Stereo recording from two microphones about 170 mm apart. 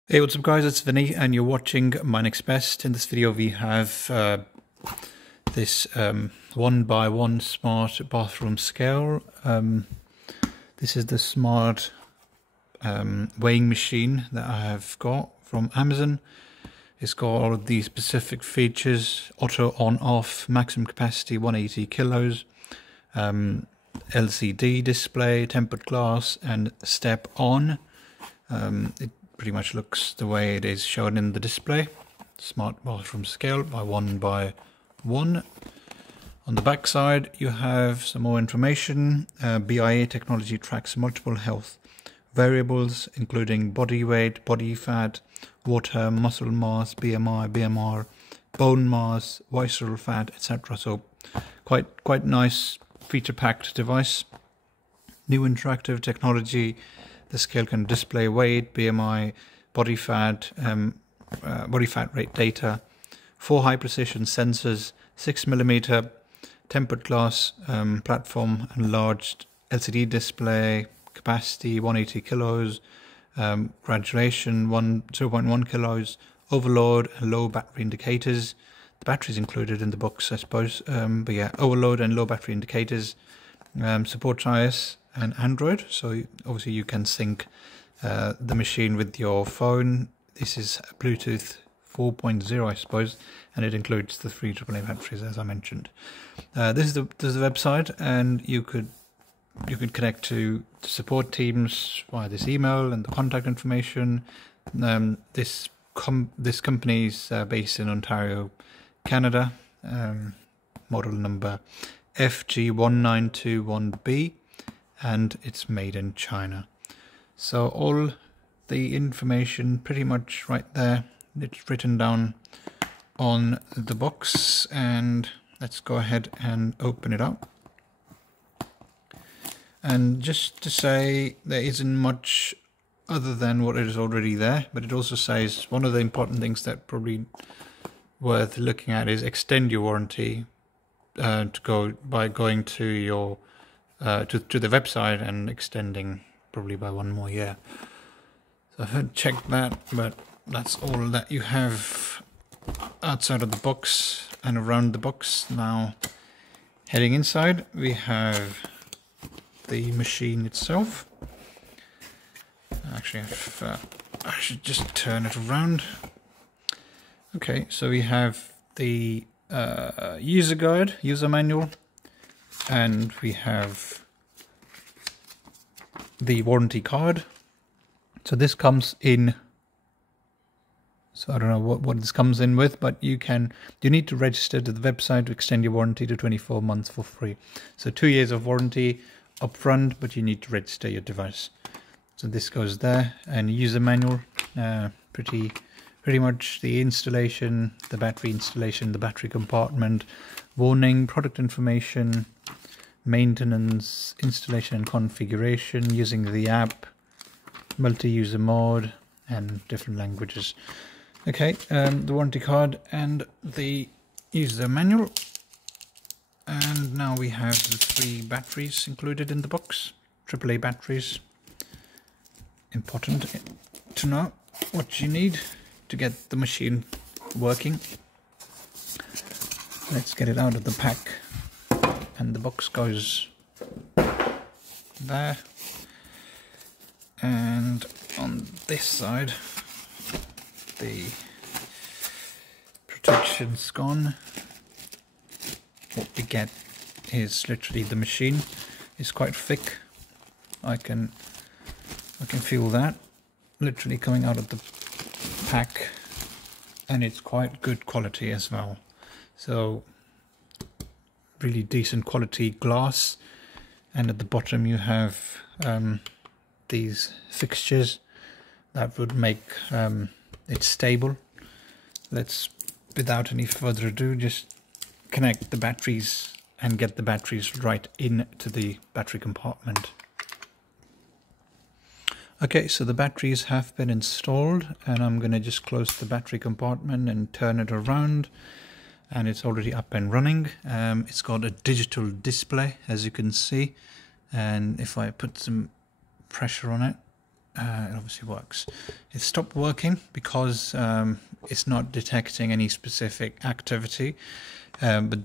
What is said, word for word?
Hey, what's up guys, it's Vinny and you're watching My Next Best. In this video we have uh, this um, one by one smart bathroom scale. Um, this is the smart um, weighing machine that I have got from Amazon. It's got all of these specific features: auto on off, maximum capacity one hundred eighty kilos, um, L C D display, tempered glass and step on. Um, it pretty much looks the way it is shown in the display. Smart bathroom scale by one by one. On the back side you have some more information. uh, B I A technology tracks multiple health variables including body weight, body fat, water, muscle mass, B M I, B M R, bone mass, visceral fat, et cetera. So quite quite nice feature packed device. New interactive technology. The scale can display weight, B M I, body fat, um, uh, body fat rate data, four high precision sensors, six millimeter tempered glass um, platform, enlarged L C D display, capacity one hundred eighty kilos, um, graduation zero point one kilos, overload and low battery indicators. The battery is included in the box, I suppose, um, but yeah, overload and low battery indicators. Um, supports iOS and Android, so obviously you can sync uh, the machine with your phone. This is Bluetooth four point oh, I suppose, and it includes the three triple A batteries, as I mentioned. Uh, this is the this is the website, and you could you could connect to the support teams via this email and the contact information. Um, this com this company is uh, based in Ontario, Canada. Um, model number F G one nine two one B, and it's made in China. So all the information pretty much right there, it's written down on the box, and let's go ahead and open it up. And just to say, there isn't much other than what is already there, but it also says one of the important things that probably worth looking at is extend your warranty uh, to go by going to your uh, to, to the website and extending probably by one more year. So I haven't checked that, but that's all that you have outside of the box and around the box. Now heading inside, we have the machine itself. Actually, if, uh, I should just turn it around Okay, so we have the uh, user guide, user manual, and we have the warranty card. So this comes in, so I don't know what, what this comes in with, but you can, you need to register to the website to extend your warranty to twenty-four months for free. So two years of warranty upfront, but you need to register your device. So this goes there, and user manual, uh, pretty pretty much the installation, the battery installation, the battery compartment, warning, product information, maintenance, installation and configuration, using the app, multi-user mode, and different languages. Okay, um, the warranty card and the user manual. And now we have the three batteries included in the box, triple A batteries. Important to know what you need to get the machine working. Let's get it out of the pack, and the box goes there, and on this side the protection's gone. What we get is literally the machine. It's quite thick. I can I can feel that literally coming out of the pack, and it's quite good quality as well. So really decent quality glass, and at the bottom you have um, these fixtures that would make um, it stable. Let's, without any further ado, just connect the batteries and get the batteries right into the battery compartment. Okay, so the batteries have been installed, and I'm going to just close the battery compartment and turn it around, and it's already up and running. Um, it's got a digital display, as you can see, and if I put some pressure on it, uh, it obviously works. It stopped working because um, it's not detecting any specific activity, um, but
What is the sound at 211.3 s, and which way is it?
Speech, 5° right (ahead or behind).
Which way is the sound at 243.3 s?
5° right (ahead or behind).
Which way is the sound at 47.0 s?
5° left (ahead or behind).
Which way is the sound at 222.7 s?
5° right (ahead or behind).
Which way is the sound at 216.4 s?
Centre (ahead or behind).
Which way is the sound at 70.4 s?
5° left (ahead or behind).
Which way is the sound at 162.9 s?
Centre (ahead or behind).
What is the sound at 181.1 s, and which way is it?
Speech, 5° left (ahead or behind).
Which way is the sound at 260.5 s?
10° left (ahead or behind).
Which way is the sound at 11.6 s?
15° right (ahead or behind).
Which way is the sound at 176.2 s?
10° left (ahead or behind).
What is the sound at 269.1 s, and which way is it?
Speech, 15° left (ahead or behind).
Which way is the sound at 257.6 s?
Centre (ahead or behind).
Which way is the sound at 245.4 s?
45° right (ahead or behind).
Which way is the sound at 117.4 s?
5° right (ahead or behind).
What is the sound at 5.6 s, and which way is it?
Speech, 5° left (ahead or behind).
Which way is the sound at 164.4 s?
Centre (ahead or behind).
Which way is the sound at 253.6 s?
15° left (ahead or behind).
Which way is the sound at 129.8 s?
Centre (ahead or behind).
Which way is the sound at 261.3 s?
10° left (ahead or behind).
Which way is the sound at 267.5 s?
25° left (ahead or behind).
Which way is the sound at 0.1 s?
Centre (ahead or behind).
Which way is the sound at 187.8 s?
5° left (ahead or behind).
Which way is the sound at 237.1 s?
5° left (ahead or behind).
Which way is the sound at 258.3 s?
5° right (ahead or behind).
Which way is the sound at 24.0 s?
5° right (ahead or behind).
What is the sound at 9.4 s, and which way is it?
Speech, 15° left (ahead or behind).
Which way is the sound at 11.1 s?
30° right (ahead or behind).